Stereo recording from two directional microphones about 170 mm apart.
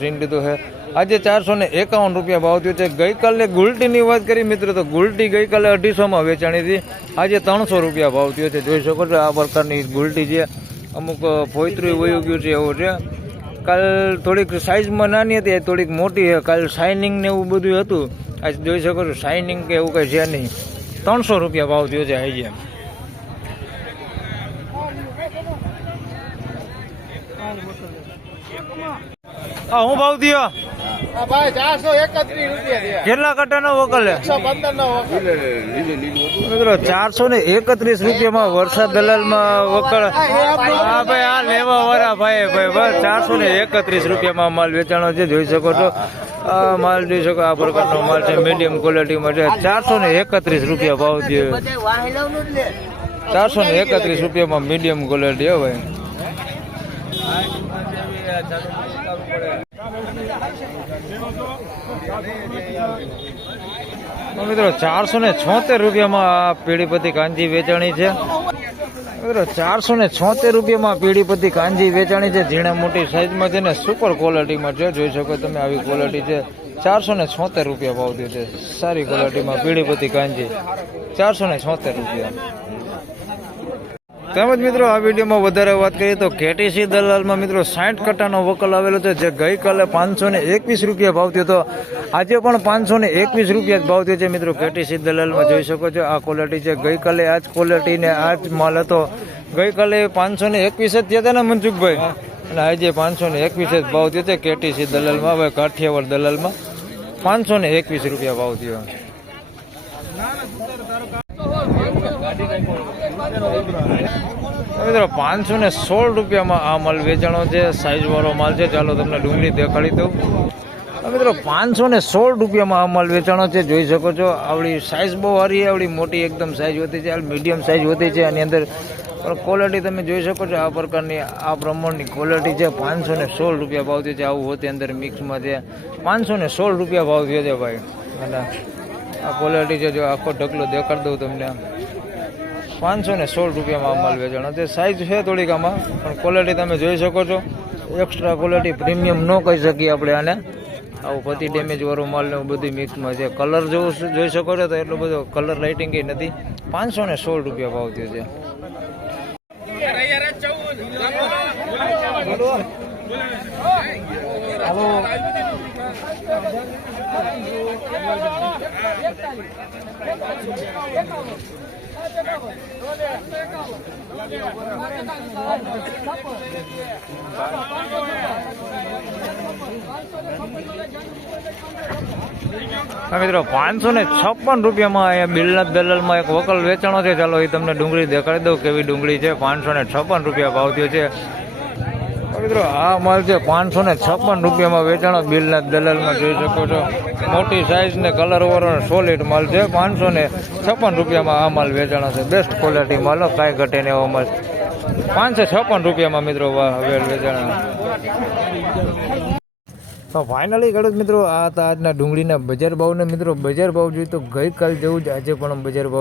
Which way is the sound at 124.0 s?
10° right (ahead or behind).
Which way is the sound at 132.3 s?
20° right (ahead or behind).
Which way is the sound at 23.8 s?
75° right (ahead or behind).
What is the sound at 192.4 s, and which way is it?
Speech, 10° right (ahead or behind).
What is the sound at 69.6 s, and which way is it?
A man's voice, 20° right (ahead or behind).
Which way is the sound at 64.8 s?
5° right (ahead or behind).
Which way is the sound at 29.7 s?
Centre (ahead or behind).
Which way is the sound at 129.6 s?
5° left (ahead or behind).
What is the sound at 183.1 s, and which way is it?
Speech, 5° right (ahead or behind).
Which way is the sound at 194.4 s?
15° right (ahead or behind).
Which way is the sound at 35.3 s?
90° right.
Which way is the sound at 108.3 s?
5° left (ahead or behind).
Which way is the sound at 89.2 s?
5° right (ahead or behind).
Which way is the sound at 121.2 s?
15° right (ahead or behind).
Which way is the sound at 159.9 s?
90° right.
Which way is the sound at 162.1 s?
40° right (ahead or behind).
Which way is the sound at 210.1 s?
40° left (ahead or behind).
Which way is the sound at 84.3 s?
Centre (ahead or behind).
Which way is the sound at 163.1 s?
90° right.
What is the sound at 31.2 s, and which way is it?
Speech, 35° right (ahead or behind).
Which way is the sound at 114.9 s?
Centre (ahead or behind).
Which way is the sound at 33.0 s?
Centre (ahead or behind).